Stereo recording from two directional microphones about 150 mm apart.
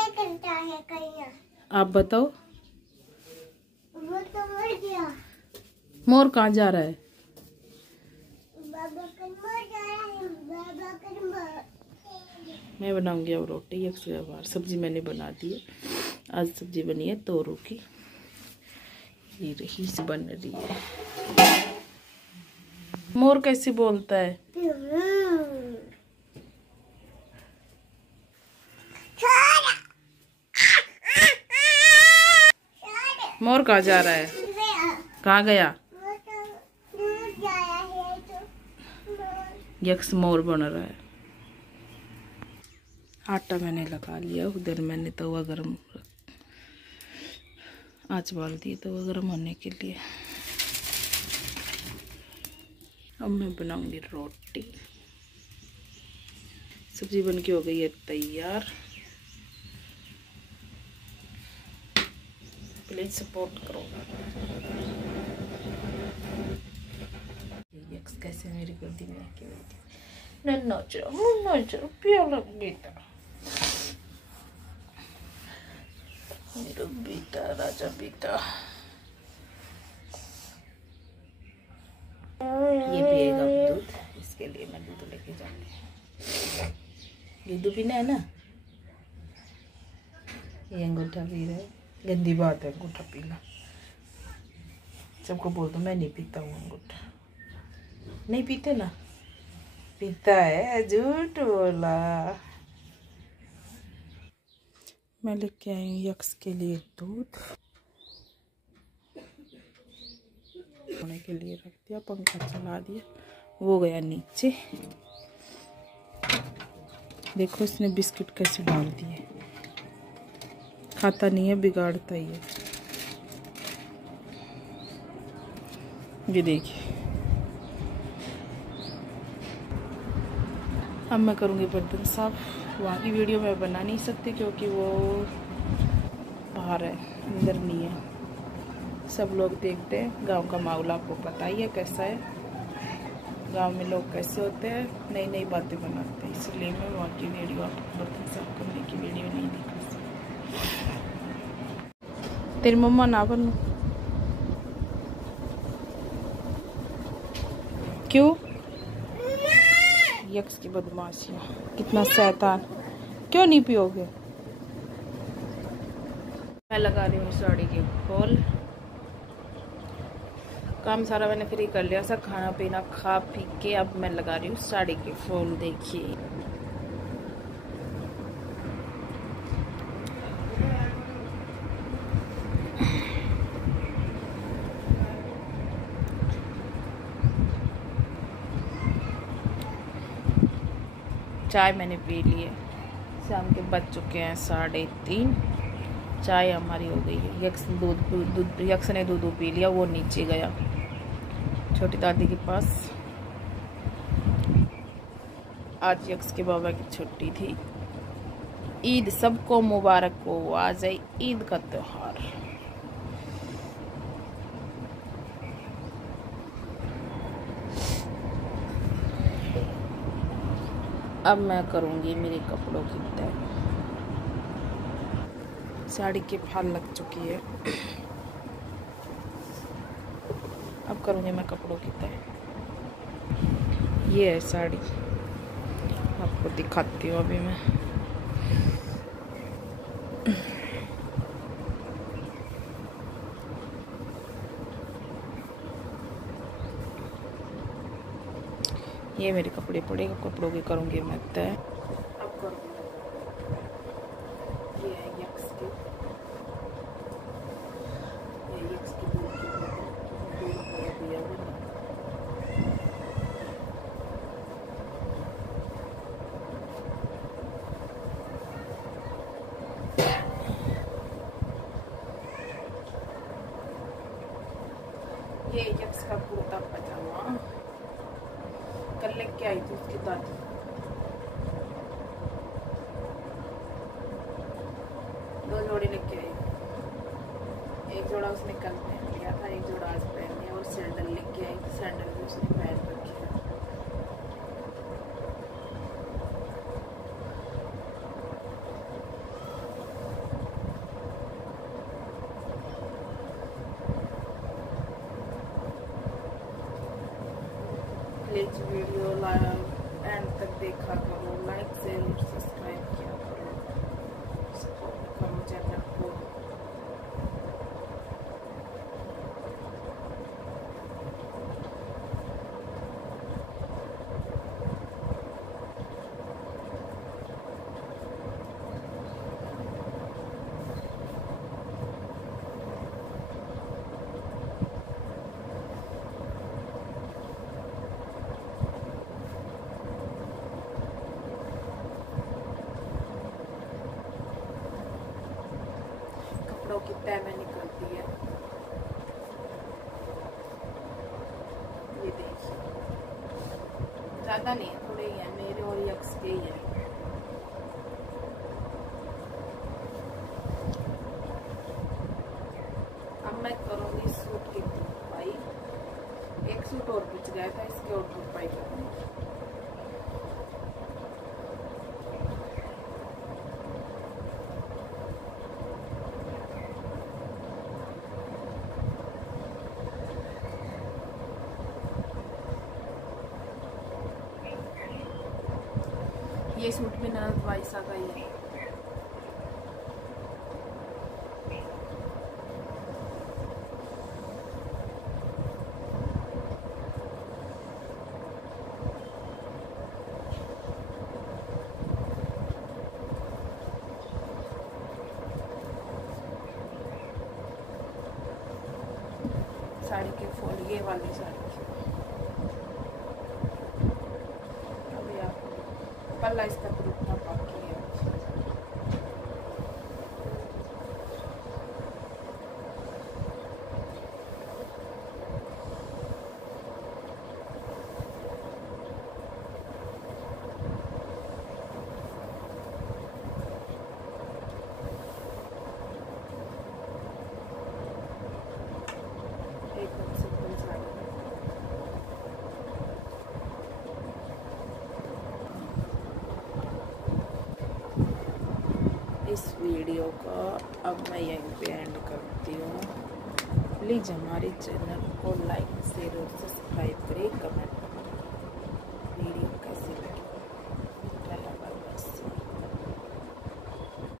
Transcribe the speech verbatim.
करता है कन्या? आप बताओ। वो तो मर गया। मोर कहाँ जा रहा है? बाबा का मोर जा रहा है। बाबा का मोर। मैं बनाऊंगी अब रोटी। एक सौ बार सब्जी मैंने बना दी है। आज सब्जी बनी है तोरू की। ये रही बन रही है। मोर कैसे बोलता है? मोर कहाँ जा रहा है? कहाँ गया? यक्ष मोर बन रहा है। आटा मैंने लगा लिया। उधर मैंने तवा गरम आँच बाल दी तवा गरम होने के लिए। अब मैं बनाऊंगी रोटी। सब्जी बन के हो गई है तैयार। प्लीज सपोर्ट करो। यक्स कैसे मेरी गोदी में आके बैठी। नन्ना चलो मुन्ना चलो प्याला बेटा। मेरा बेटा राजा बेटा। ये पिएगा दूध। इसके लिए मैं दूध लेके जाऊंगी। दूध पीना है ना। ये अंगूठा पी रहा है। गंदी बात है अंगूठा पीना। सबको बोल दो मैं नहीं पीता हूँ अंगूठा। नहीं पीते ना? पीता है। झूठ बोला। मैं लेके आई हूँ यक्ष के लिए दूध। होने के लिए रख दिया। पंखा चला दिया। वो गया नीचे। देखो इसने बिस्किट कैसे डाल दिए। खाता नहीं है बिगाड़ता ही है। ये देखिए। अब मैं करूँगी बर्तन साफ। वहाँ की वीडियो मैं बना नहीं सकती क्योंकि वो बाहर है अंदर नहीं है। सब लोग देखते हैं। गांव का माहौल आपको पता ही है कैसा है। गांव में लोग कैसे होते हैं, नई नई बातें बनाते हैं। इसलिए मैं वहाँ की वीडियो आपको बर्तन साफ करने की वीडियो नहीं दिखा सकती। तेरी मम्मा ना बनू क्यों? यक्ष की बदमाशियाँ। कितना शैतान। क्यों नहीं पियोगे? मैं लगा रही हूँ साड़ी के खोल। काम सारा मैंने फ्री कर लिया। सब खाना पीना खा पी के अब मैं लगा रही हूँ साड़ी के फूल। देखिए चाय मैंने पी ली है। शाम के बज चुके हैं साढ़े तीन। चाय हमारी हो गई है। यक्ष दूध दूध यक्ष ने दूध पी लिया। वो नीचे गया छोटी दादी के पास। आज यक्ष के बाबा की छुट्टी थी। ईद सबको मुबारक हो। आज है ईद का त्योहार। अब मैं करूँगी मेरे कपड़ों की तय। साड़ी के फाल लग चुकी है। अब करूँगी मैं कपड़ों की तय। ये है साड़ी। आपको दिखाती हूँ अभी मैं। ये मेरे कपड़े पड़े, कपड़ों के करूँगी मैं तय। अब करूँगी ये है यक्स की, ये यक्स की दूध की दिया हुआ ये यक्स का कुर्ता पजामा कल लेके आई थी उसकी दादी। दो जोड़ी लेके आई, एक जोड़ा उसने कल पहन लिया था, एक जोड़ा आज पहन लिया, और सैंडल लेके आई थी, सैंडल भी उसने पहन रखी है। प्लीज वीडियो एंड तक देखा करो, लाइक शेयर और सब्सक्राइब किया करो, सपोर्ट करो चैनल को। कपड़ों की तय में निकलती है, ये देखिए ज्यादा नहीं है, थोड़े ही है मेरे और यक्स के ही है। अब मैं करूँगी सूट की तुरपाई, एक सूट और बच गया था, इसके और तुरपाई करूँगी। ये सूट भी ननद वाइसा का ही है। साड़ी के फॉल, ये वाली साड़ी पल्ला इसका दुपट्टा बाकी है। एकदम सिंपल साड़ी, इस वीडियो का अब मैं यहीं पे एंड करती हूँ। प्लीज़ हमारे चैनल को लाइक शेयर और सब्सक्राइब करें, कमेंट वीडियो कैसी लगी।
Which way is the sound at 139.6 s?
5° left (ahead or behind).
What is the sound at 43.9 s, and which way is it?
Speech, 30° right (ahead or behind).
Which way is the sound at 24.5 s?
10° left (ahead or behind).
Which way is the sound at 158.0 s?
Centre (ahead or behind).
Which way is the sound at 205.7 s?
5° left (ahead or behind).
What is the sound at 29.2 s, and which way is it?
Babbling, centre (ahead or behind).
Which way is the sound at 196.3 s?
5° left (ahead or behind).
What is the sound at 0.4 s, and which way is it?
Child singing, 25° left (ahead or behind).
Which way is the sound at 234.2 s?
5° left (ahead or behind).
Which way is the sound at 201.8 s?
5° left (ahead or behind).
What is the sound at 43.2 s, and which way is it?
Speech, 5° right (ahead or behind).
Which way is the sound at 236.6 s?
20° left (ahead or behind).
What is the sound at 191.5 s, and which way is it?
Speech, 5° left (ahead or behind).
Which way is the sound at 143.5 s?
5° left (ahead or behind).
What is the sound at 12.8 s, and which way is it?
Speech, 5° left (ahead or behind).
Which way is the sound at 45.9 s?
Centre (ahead or behind).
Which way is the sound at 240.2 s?
30° left (ahead or behind).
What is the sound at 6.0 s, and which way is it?
Speech, 25° left (ahead or behind).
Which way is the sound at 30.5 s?
Centre (ahead or behind).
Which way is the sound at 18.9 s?
15° left (ahead or behind).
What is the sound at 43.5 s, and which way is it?
Speech, 15° right (ahead or behind).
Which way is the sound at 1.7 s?
40° left (ahead or behind).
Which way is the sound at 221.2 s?
5° right (ahead or behind).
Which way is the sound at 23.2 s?
5° left (ahead or behind).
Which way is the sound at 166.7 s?
5° left (ahead or behind).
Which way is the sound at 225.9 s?
5° left (ahead or behind).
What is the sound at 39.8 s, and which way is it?
Speech, 10° left (ahead or behind).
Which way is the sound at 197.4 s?
20° left (ahead or behind).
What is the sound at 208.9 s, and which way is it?
Speech, centre (ahead or behind).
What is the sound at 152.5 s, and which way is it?
Speech, 10° left (ahead or behind).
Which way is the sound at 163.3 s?
10° left (ahead or behind).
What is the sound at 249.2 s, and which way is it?
Speech, 5° left (ahead or behind).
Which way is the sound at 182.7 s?
5° left (ahead or behind).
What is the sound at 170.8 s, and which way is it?
A woman's voice, 5° left (ahead or behind).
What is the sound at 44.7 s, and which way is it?
Speech, 5° right (ahead or behind).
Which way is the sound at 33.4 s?
5° left (ahead or behind).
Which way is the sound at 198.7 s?
5° left (ahead or behind).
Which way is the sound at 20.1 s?
10° left (ahead or behind).